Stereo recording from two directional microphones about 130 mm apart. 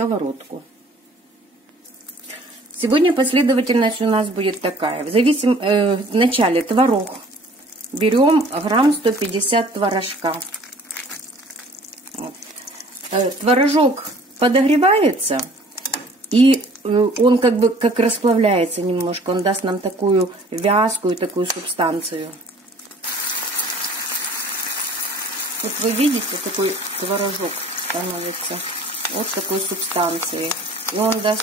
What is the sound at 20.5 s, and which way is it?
Speech, 50° right (ahead or behind).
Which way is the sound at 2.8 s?
40° right (ahead or behind).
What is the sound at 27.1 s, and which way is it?
Speech, 45° right (ahead or behind).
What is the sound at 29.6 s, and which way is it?
Speech, 45° right (ahead or behind).